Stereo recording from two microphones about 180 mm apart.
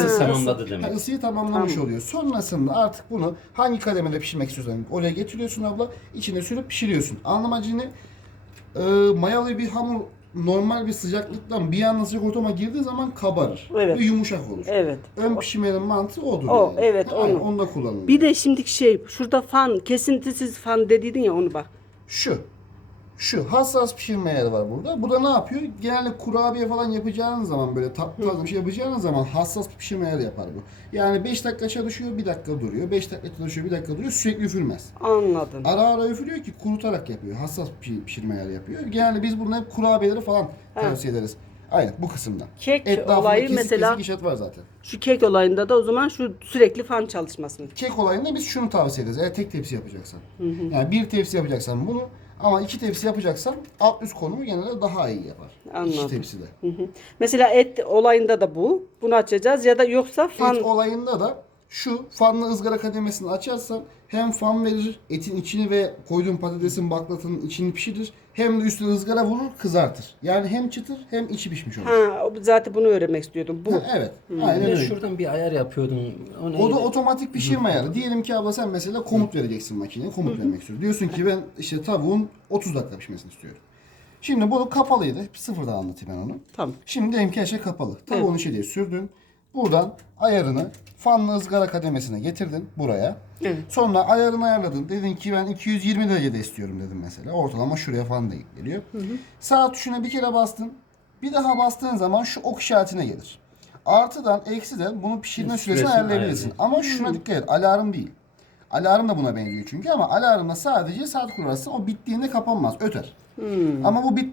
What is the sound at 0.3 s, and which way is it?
Speech, 50° left (ahead or behind).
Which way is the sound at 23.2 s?
50° left (ahead or behind).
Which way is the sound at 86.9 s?
50° left (ahead or behind).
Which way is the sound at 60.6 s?
50° left (ahead or behind).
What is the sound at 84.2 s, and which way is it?
Speech, 50° left (ahead or behind).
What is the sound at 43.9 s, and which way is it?
A man's voice, 55° left (ahead or behind).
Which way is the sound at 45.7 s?
10° left (ahead or behind).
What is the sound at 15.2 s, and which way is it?
Speech, 50° left (ahead or behind).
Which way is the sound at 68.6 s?
55° left (ahead or behind).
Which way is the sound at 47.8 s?
55° left (ahead or behind).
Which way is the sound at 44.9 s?
10° left (ahead or behind).